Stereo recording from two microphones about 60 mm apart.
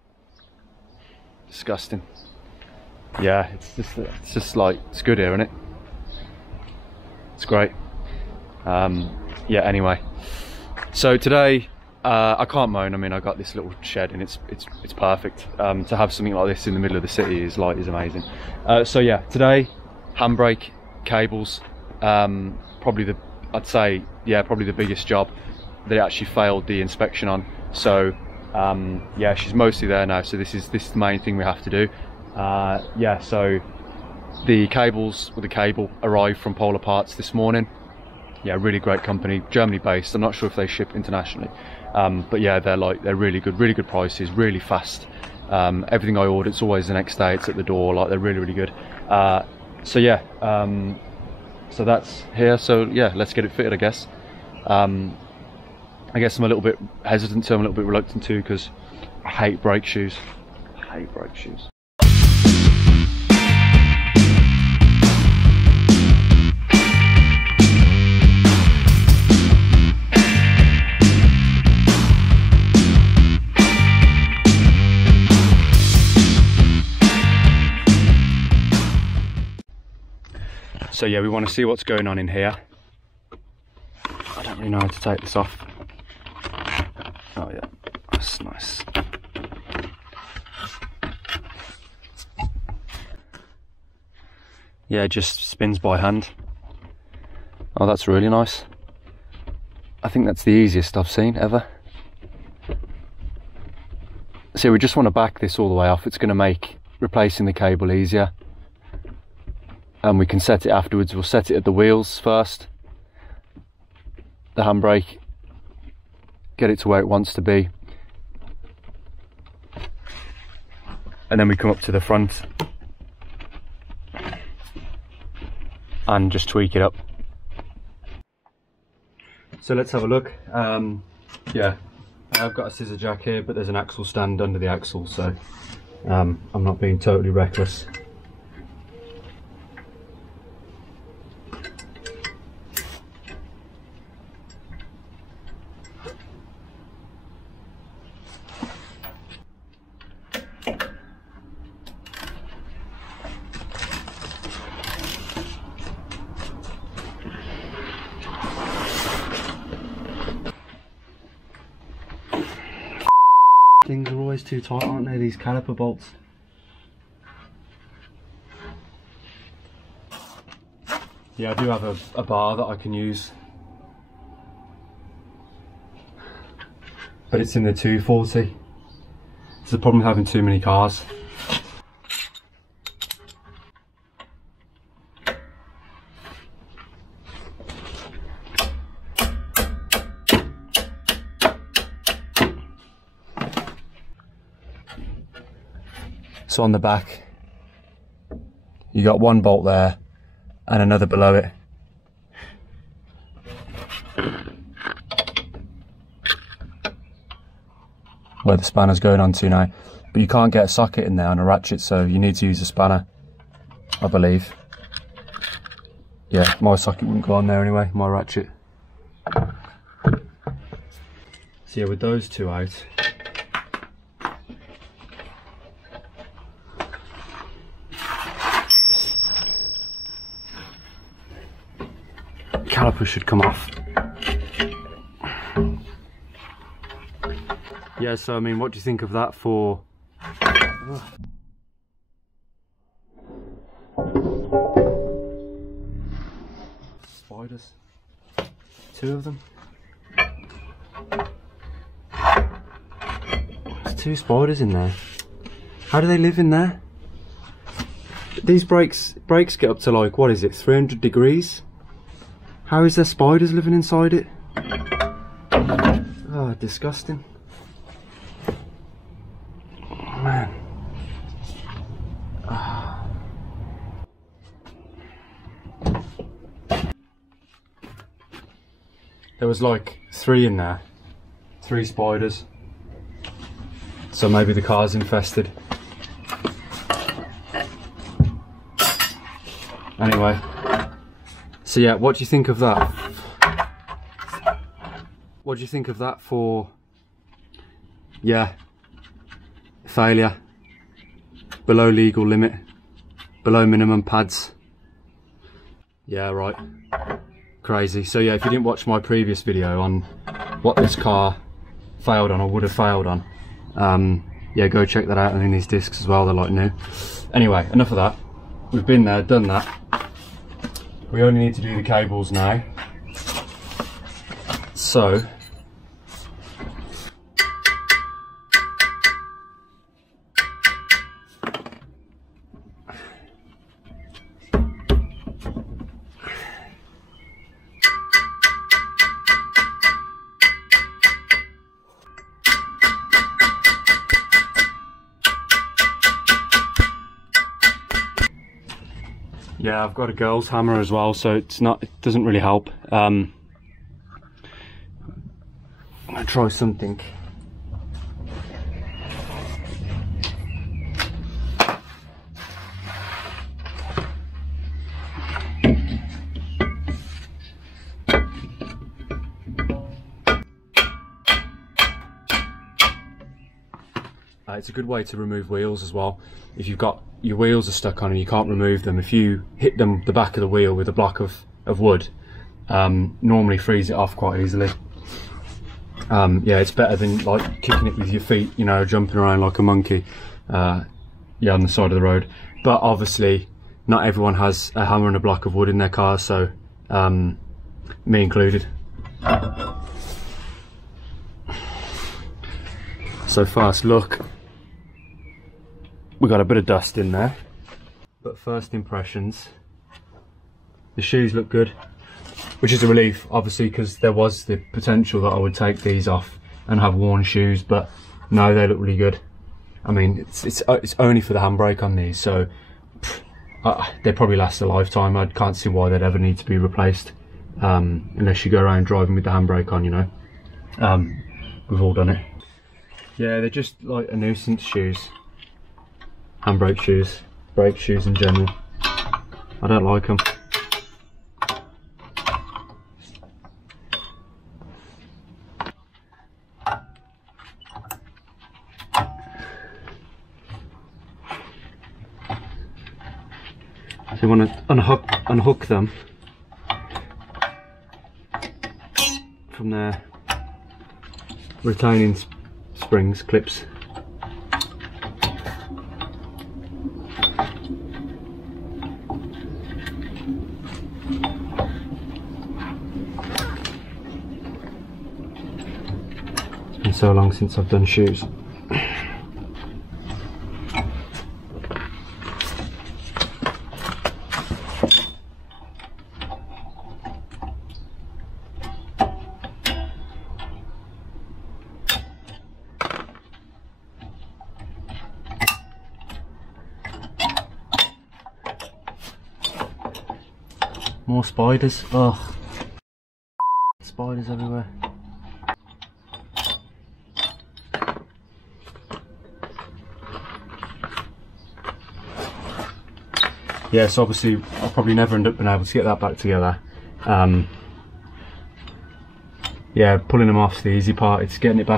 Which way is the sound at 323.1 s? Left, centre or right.
Left.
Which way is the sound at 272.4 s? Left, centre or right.
Left.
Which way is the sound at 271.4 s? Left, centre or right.
Centre.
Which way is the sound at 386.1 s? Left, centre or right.
Left.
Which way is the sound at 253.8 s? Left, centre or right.
Left.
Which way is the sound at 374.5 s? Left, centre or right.
Left.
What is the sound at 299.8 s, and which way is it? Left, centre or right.
Speech, left.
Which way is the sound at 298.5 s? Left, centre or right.
Centre.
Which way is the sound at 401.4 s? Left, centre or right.
Left.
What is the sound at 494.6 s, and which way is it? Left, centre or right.
Tick-tock, centre.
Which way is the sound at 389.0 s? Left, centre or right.
Left.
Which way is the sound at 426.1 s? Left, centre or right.
Left.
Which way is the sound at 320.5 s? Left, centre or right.
Left.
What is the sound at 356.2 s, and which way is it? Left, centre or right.
Speech, left.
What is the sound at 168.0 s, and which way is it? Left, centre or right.
Music, centre.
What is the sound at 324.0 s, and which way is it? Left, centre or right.
Vehicle, left.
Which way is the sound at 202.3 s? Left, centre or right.
Centre.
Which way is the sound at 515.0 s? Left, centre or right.
Left.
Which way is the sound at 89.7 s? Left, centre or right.
Centre.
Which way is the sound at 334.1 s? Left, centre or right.
Centre.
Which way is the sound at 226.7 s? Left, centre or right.
Centre.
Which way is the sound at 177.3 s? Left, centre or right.
Left.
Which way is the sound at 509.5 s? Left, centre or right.
Centre.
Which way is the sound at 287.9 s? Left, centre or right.
Left.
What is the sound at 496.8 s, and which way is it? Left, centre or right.
Tick-tock, centre.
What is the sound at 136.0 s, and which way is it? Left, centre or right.
Speech, left.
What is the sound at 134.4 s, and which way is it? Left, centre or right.
Speech, left.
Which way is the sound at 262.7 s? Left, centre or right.
Left.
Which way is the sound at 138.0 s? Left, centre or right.
Centre.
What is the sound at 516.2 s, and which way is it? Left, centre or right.
Speech, centre.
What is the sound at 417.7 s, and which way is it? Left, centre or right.
Speech, left.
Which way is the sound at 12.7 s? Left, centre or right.
Centre.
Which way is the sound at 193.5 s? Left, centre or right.
Centre.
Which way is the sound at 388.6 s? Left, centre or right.
Left.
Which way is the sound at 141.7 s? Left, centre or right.
Centre.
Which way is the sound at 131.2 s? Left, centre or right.
Left.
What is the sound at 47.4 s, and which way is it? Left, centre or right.
Speech, centre.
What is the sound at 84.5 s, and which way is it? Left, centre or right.
Speech, centre.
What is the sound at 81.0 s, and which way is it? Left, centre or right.
Speech, centre.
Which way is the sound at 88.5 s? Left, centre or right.
Centre.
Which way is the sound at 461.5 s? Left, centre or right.
Left.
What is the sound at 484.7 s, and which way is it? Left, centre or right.
Vehicle, centre.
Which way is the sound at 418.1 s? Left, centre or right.
Centre.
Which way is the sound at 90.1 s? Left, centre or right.
Centre.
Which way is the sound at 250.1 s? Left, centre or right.
Centre.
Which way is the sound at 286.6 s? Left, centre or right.
Left.